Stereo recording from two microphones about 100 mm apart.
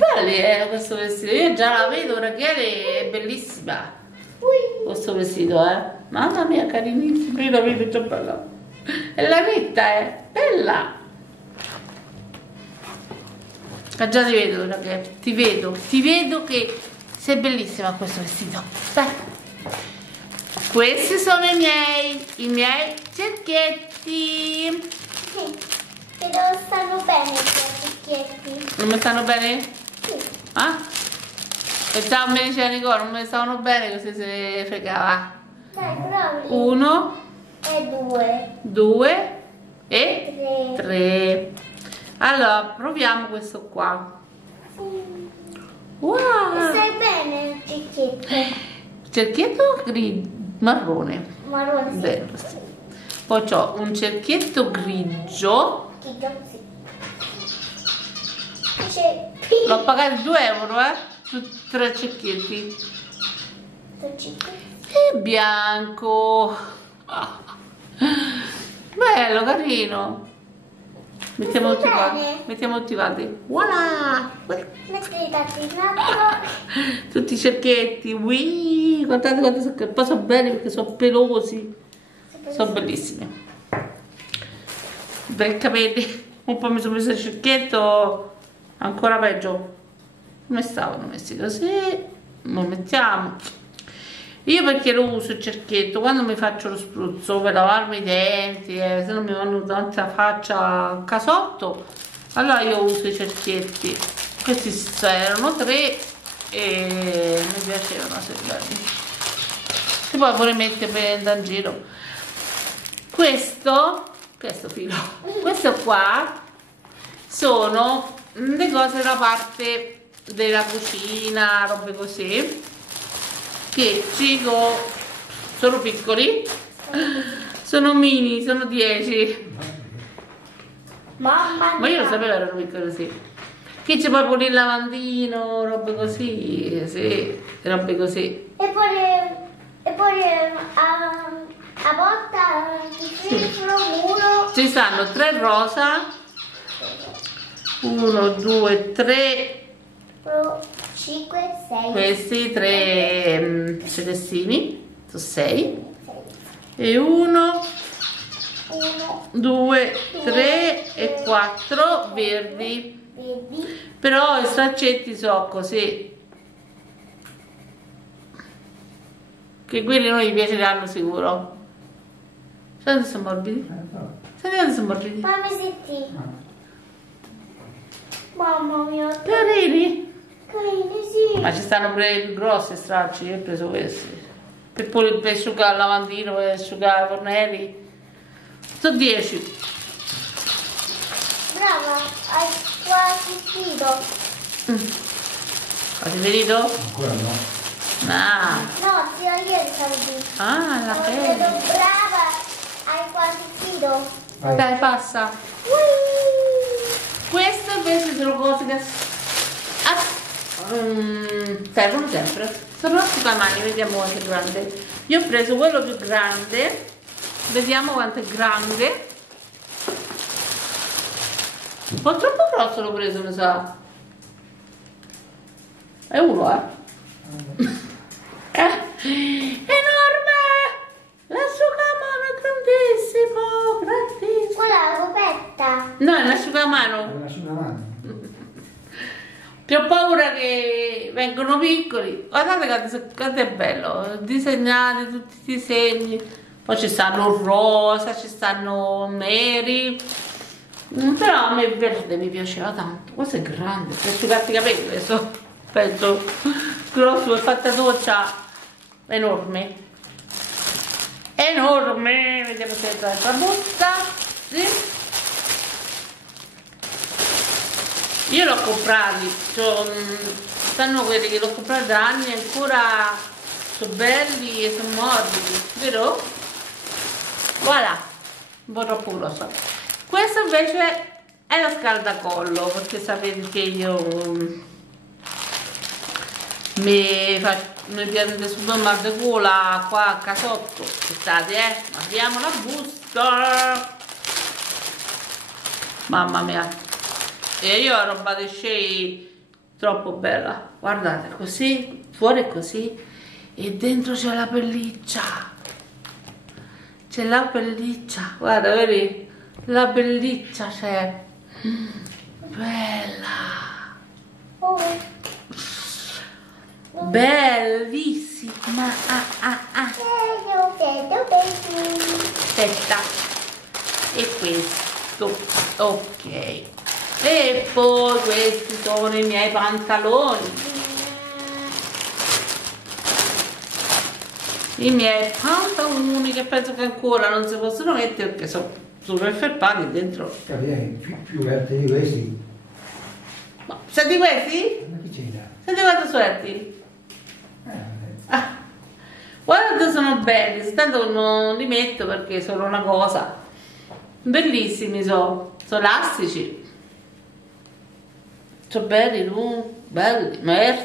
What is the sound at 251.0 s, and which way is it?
Speech, 20° right (ahead or behind).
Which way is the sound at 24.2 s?
15° right (ahead or behind).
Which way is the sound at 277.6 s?
15° left (ahead or behind).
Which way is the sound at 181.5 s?
15° right (ahead or behind).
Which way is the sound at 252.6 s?
5° right (ahead or behind).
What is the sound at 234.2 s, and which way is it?
Child singing, centre (ahead or behind).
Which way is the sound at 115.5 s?
15° left (ahead or behind).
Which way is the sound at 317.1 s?
5° right (ahead or behind).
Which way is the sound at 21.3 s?
Centre (ahead or behind).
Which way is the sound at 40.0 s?
25° right (ahead or behind).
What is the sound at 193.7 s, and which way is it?
Speech, 15° right (ahead or behind).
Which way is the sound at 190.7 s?
15° right (ahead or behind).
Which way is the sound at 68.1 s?
15° right (ahead or behind).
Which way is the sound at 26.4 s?
25° right (ahead or behind).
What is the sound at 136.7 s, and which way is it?
A woman's voice, 5° right (ahead or behind).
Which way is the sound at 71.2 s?
15° right (ahead or behind).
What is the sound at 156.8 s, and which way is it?
Speech, 10° right (ahead or behind).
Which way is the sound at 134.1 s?
Centre (ahead or behind).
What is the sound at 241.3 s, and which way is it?
A woman's voice, 10° right (ahead or behind).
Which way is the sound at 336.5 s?
Centre (ahead or behind).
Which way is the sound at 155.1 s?
5° left (ahead or behind).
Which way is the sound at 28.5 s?
15° right (ahead or behind).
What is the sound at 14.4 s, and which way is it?
A woman's voice, 15° right (ahead or behind).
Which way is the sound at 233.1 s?
Centre (ahead or behind).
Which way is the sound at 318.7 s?
20° right (ahead or behind).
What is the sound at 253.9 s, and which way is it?
Speech, 25° right (ahead or behind).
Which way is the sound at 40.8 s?
Centre (ahead or behind).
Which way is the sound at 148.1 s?
20° right (ahead or behind).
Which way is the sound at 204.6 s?
15° right (ahead or behind).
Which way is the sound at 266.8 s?
15° right (ahead or behind).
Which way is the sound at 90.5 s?
5° right (ahead or behind).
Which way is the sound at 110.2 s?
15° right (ahead or behind).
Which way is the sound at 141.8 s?
20° right (ahead or behind).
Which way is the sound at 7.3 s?
10° left (ahead or behind).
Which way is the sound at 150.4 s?
20° right (ahead or behind).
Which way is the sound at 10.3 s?
Centre (ahead or behind).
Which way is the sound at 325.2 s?
Centre (ahead or behind).